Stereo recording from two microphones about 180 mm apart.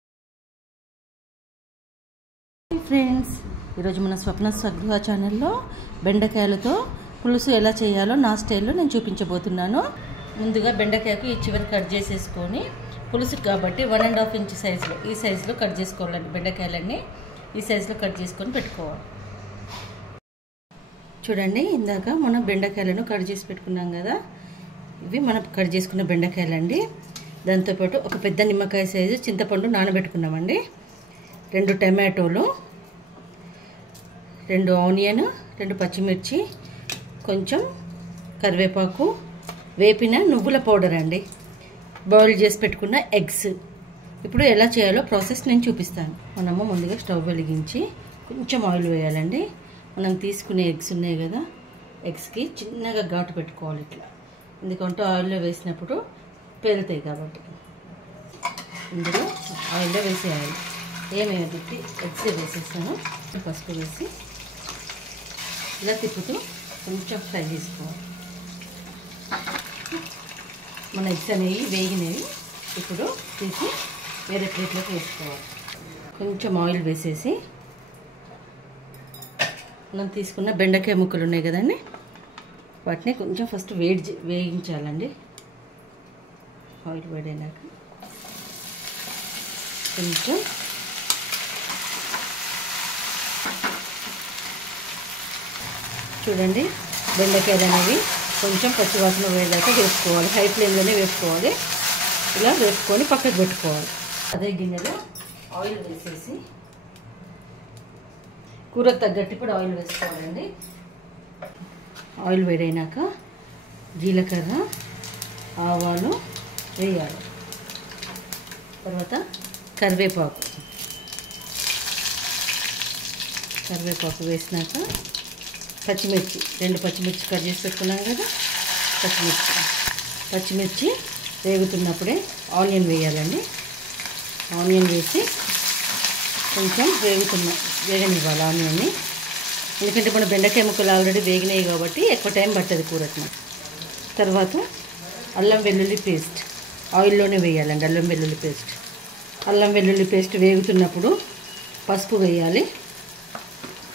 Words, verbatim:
Friends, ఈరోజు మన స్వప్న స్వగృహ ఛానల్లో బెండకాయలతో పులుసు ఎలా చేయాలో నా స్టైల్లో నేను చూపించబోతున్నాను. ముందుగా బెండకాయకు ఈ చివరి కట్ చేసేసుకొని, పులుసు కాబట్టి వన్ అండ్ హాఫ్ ఇంచ్ సైజులో ఈ సైజులో కట్ చేసుకోవాలండి. బెండకాయలన్నీ ఈ సైజులో కట్ చేసుకొని పెట్టుకోవాలి. చూడండి, ఇందాక మనం బెండకాయలను కట్ చేసి పెట్టుకున్నాం కదా, ఇవి మనం కట్ చేసుకున్న బెండకాయలండి. దాంతోపాటు ఒక పెద్ద నిమ్మకాయ సైజు చింతపండు నానబెట్టుకున్నామండి. రెండు టమాటోలు, రెండు ఆనియన్, రెండు పచ్చిమిర్చి, కొంచెం కరివేపాకు, వేపిన నువ్వుల పౌడర్ అండి, బాయిల్ చేసి పెట్టుకున్న ఎగ్స్. ఇప్పుడు ఎలా చేయాలో ప్రాసెస్ నేను చూపిస్తాను. మనము ముందుగా స్టవ్ వెలిగించి కొంచెం ఆయిల్ వేయాలండి. మనం తీసుకునే ఎగ్స్ ఉన్నాయి కదా, ఎగ్స్కి చిన్నగా ఘాటు పెట్టుకోవాలి ఇట్లా, ఎందుకంటే ఆయిల్లో వేసినప్పుడు పేలుతాయి కాబట్టి. ఇందులో ఆయిల్లో వేసేయాలి. ఏమేమి తిప్పి ఎగ్స్ వేసేస్తాను. పసుపు వేసి ఇలా తిప్పుతూ కొంచెం ఫ్రై చేసుకోవాలి. మన ఎగ్స్ అనేవి వేగినవి. ఇప్పుడు తీసి వేరే ప్లేట్లోకి వేసుకోవాలి. కొంచెం ఆయిల్ వేసేసి మనం తీసుకున్న బెండకాయ ముక్కలు ఉన్నాయి కదండి, వాటిని కొంచెం ఫస్ట్ వేడి వేయించాలండి. ఆయిల్ వేడైనాక కొంచెం చూడండి, బెండకాయలు అనేవి కొంచెం పచ్చివాసన వేయదాకా వేసుకోవాలి. హై ఫ్లేమ్లోనే వేసుకోవాలి. ఇలా వేసుకొని పక్కకు పెట్టుకోవాలి. అదే గిన్నెలో ఆయిల్ వేసేసి కూరకు తగ్గట్టు ఇప్పుడు ఆయిల్ వేసుకోవాలండి. ఆయిల్ వేడైనాక జీలకర్ర, ఆవాలు వేయాలి. తర్వాత కరివేపాకు కరివేపాకు వేసినాక పచ్చిమిర్చి, రెండు పచ్చిమిర్చి కట్ చేసి పెట్టుకున్నాం కదా, పచ్చిమిర్చి పచ్చిమిర్చి వేగుతున్నప్పుడే ఆనియన్ వేయాలండి. ఆనియన్ వేసి కొంచెం వేగుతున్న వేగనివ్వాలి ఆనియన్ని. ఎందుకంటే మన బెండకాయ ముక్కలు ఆల్రెడీ వేగినాయి కాబట్టి ఎక్కువ టైం పట్టదు కూరకి. తర్వాత అల్లం వెల్లుల్లి పేస్ట్ ఆయిల్లోనే వేయాలండి. అల్లం వెల్లుల్లి పేస్ట్ అల్లం వెల్లుల్లి పేస్ట్ వేగుతున్నప్పుడు పసుపు వేయాలి.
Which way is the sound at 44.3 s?
50° right (ahead or behind).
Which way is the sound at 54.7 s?
30° right (ahead or behind).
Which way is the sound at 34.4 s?
55° right (ahead or behind).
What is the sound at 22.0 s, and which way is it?
A woman's voice, 50° right (ahead or behind).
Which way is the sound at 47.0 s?
45° right (ahead or behind).